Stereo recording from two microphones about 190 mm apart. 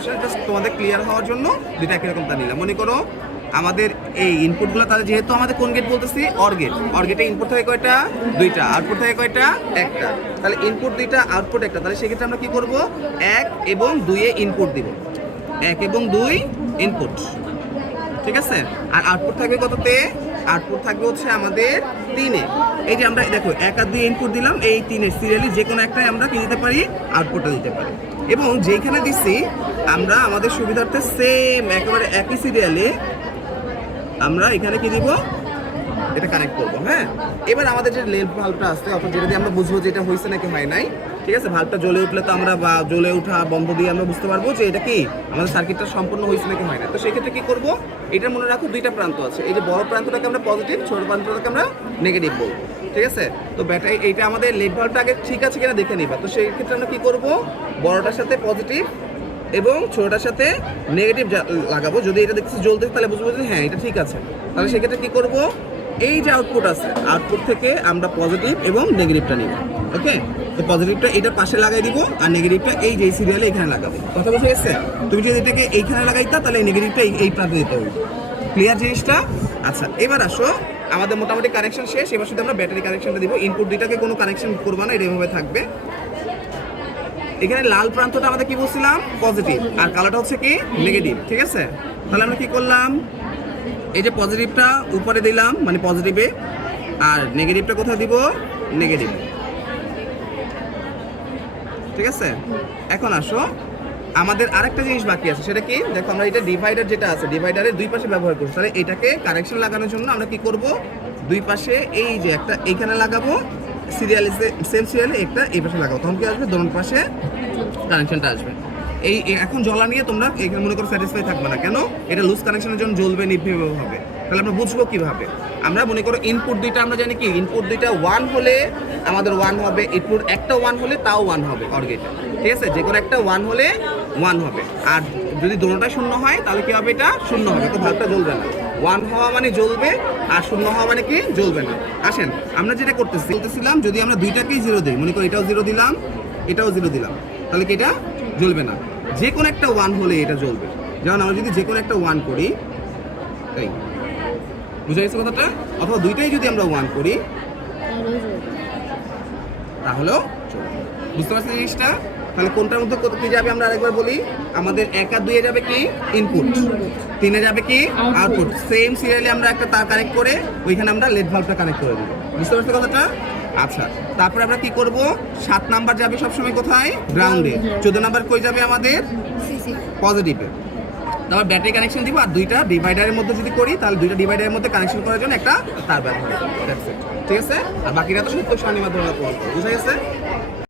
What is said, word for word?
Just তোমাদের clear হওয়ার জন্য দুইটা একই রকম তা নিলাম। মনে করো আমাদের এই ইনপুটগুলো তাহলে যেহেতু আমাদের কোন গেট বলতেছি অর গেট, অর গেটে ইনপুট থাকে কয়টা দুইটা, আউটপুট থাকে কয়টা একটা, তাহলে ইনপুট দুইটা আউটপুট একটা, তাহলে সেক্ষেত্রে আমরা কি করব এক এবং দুইয়ে ইনপুট দিব, এক এবং দুই ইনপুট, ঠিক আছে। আর আউটপুট থাকবে কততে, আউটপুট থাকবে হচ্ছে আমাদের তিনে। এই যে আমরা দেখো এক আর দুই ইনপুট দিলাম, এই তিনের সিরিয়ালি যে কোনো একটাই আমরা কি দিতে পারি আউটপুটটা দিতে পারি। এবং যেখানে দিচ্ছি আমরা আমাদের সুবিধার্থে সেম একেবারে একই সিরিয়ালে আমরা এখানে কি দিব এটা কানেক্ট করবো। হ্যাঁ, এবার আমাদের যে লেফট ভাল্বটা আছে অর্থাৎ যেটা দিয়ে আমরা বুঝবো যে এটা হয়েছে নাকি হয় নাই, ঠিক আছে। ভাল্বটা জ্বলে উঠলে তো আমরা বা জ্বলে ওঠা বন্ধ দিয়ে আমরা বুঝতে পারবো যে এটা কি আমাদের সার্কিটটা সম্পূর্ণ হয়েছে নাকি হয় না। তো সেক্ষেত্রে কি করবো, এটা মনে রাখো দুইটা প্রান্ত আছে, এই যে বড় প্রান্তটাকে আমরা পজিটিভ, ছোট প্রান্তটাকে আমরা নেগেটিভ বলবো, ঠিক আছে। তো ব্যাটারি এইটা আমাদের লেফট ভাল্বটা আগে ঠিক আছে কিনা দেখে নিবা। তো সেই ক্ষেত্রে আমরা কি করবো বড়টার সাথে পজিটিভ এবং ছোটটার সাথে নেগেটিভ লাগাবো। যদি এটা দেখছি জ্বলতে তাহলে বুঝবো যে হ্যাঁ এটা ঠিক আছে। তাহলে সেক্ষেত্রে কি করব, এই যে আউটপুট আছে আউটপুট থেকে আমরা পজিটিভ এবং নেগেটিভটা নিব। ওকে, তো পজিটিভটা এটা পাশে লাগাই দিব আর নেগেটিভটা এই যে সিরিয়ালে এখানে লাগাবো। কথা বুঝে গেছে? তুমি যদি এটাকে এইখানে লাগাইতা তাহলে নেগেটিভটা এই প্রান্তে দিতে হবে। ক্লিয়ার জিনিসটা? আচ্ছা, এবার আসো আমাদের মোটামুটি কানেকশন শেষ। এবার শুধু আমরা ব্যাটারি কানেকশনটা দিব। ইনপুট দুইটাকে কোনো কানেকশন করবো না, এটা এভাবে থাকবে। এখানে লাল প্রান্তটা আমাদের কি বলছিলাম পজিটিভ আর কালোটা হচ্ছে কি নেগেটিভ, ঠিক আছে। তাহলে আমরা কি করলাম, এই যে পজিটিভটা উপরে দিলাম মানে পজিটিভে, আর নেগেটিভটা কোথায় দিব নেগেটিভে, ঠিক আছে। এখন আসো আমাদের আরেকটা জিনিস বাকি আছে, সেটা কি দেখো আমরা এটা ডিভাইডার যেটা আছে ডিভাইডারের দুই পাশে ব্যবহার করছি। তাহলে এটাকে কানেকশন লাগানোর জন্য আমরা কি করব, দুই পাশে এই যে একটা এইখানে লাগাবো সিরিয়ালে, সেম সিরিয়ালে একটা এই পাশে লাগাবো, তখন কি আসবে দোনো পাশে কানেকশনটা আসবে। এই এখন জ্বলা নিয়ে তোমরা এখানে মনে করো স্যাটিসফাই থাকবে না, কেন এটা লুজ কানেকশনের জন্য জ্বলবে নিভবে হবে। তাহলে আমরা বুঝবো কিভাবে, আমরা মনে করো ইনপুট দুইটা আমরা জানি কি ইনপুট দুইটা ওয়ান হলে আমাদের ওয়ান হবে, ইনপুট একটা ওয়ান হলে তাও ওয়ান হবে অর গেটে, ঠিক আছে। যে কোনো একটা ওয়ান হলে ওয়ান হবে, আর যদি দোনোটা শূন্য হয় তাহলে কি হবে এটা শূন্য হবে, তো ভাল্বটা জ্বলবে না। ওয়ান হওয়া মানে জ্বলবে আর শূন্য হওয়া মানে কি জ্বলবে না। আসেন আমরা যেটা করতেছি বলতেছিলাম যদি আমরা দুইটাকেই জিরো দিই, মনে করো এটাও জিরো দিলাম এটাও জিরো দিলাম, তাহলে কি এটা জ্বলবে না। যে কোনো একটা ওয়ান হলে এটা জ্বলবে। যেমন আমরা যদি যে কোনো একটা ওয়ান করি, এই বুঝা গেছে কথাটা, অথবা দুইটাই যদি আমরা ওয়ান করি তাহলেও চলবে। বুঝতে পারছি জিনিসটা? তাহলে কোনটার মধ্যে কি যাবে আমরা আরেকবার বলি, আমাদের এক আর দুইয়ে যাবে কি ইনপুট, তিনে যাবে কি আউটপুট। সেম সিরিয়ালে আমরা একটা তার কানেক্ট করে ওইখানে আমরা লেড ভাল্বটা কানেক্ট করে দেবো। বুঝতে পারছি কথাটা? আচ্ছা, তারপরে আমরা কি করব, সাত নাম্বার যাবে সবসময় কোথায় গ্রাউন্ডে, চোদ্দ নাম্বার কই যাবে আমাদের পজিটিভে। তারপর ব্যাটারি কানেকশন দিব, আর দুইটা ডিভাইডারের মধ্যে যদি করি তাহলে দুইটা ডিভাইডারের মধ্যে কানেকশন করার জন্য একটা তার ব্যবহার, ঠিক আছে। আর বাকিটা তো সত্য সারণী মাধ্যমে বুঝা গেছে।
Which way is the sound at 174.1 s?
45° right (ahead or behind).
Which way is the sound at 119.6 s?
45° left (ahead or behind).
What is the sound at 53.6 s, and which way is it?
A man's voice, 35° left (ahead or behind).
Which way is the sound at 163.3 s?
20° left (ahead or behind).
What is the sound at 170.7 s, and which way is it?
Speech, 45° left (ahead or behind).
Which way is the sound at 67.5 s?
15° left (ahead or behind).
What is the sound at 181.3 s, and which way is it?
Speech, 45° left (ahead or behind).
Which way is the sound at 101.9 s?
35° right (ahead or behind).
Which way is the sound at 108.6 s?
45° left (ahead or behind).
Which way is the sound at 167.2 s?
45° left (ahead or behind).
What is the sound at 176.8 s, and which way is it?
Speech, 40° left (ahead or behind).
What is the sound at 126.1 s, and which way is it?
A woman's voice, 30° left (ahead or behind).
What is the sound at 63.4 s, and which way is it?
A man's voice, 30° left (ahead or behind).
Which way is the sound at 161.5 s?
50° left (ahead or behind).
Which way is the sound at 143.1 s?
40° left (ahead or behind).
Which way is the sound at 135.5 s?
35° left (ahead or behind).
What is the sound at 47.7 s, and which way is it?
Speech, 30° left (ahead or behind).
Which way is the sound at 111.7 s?
40° left (ahead or behind).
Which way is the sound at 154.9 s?
40° left (ahead or behind).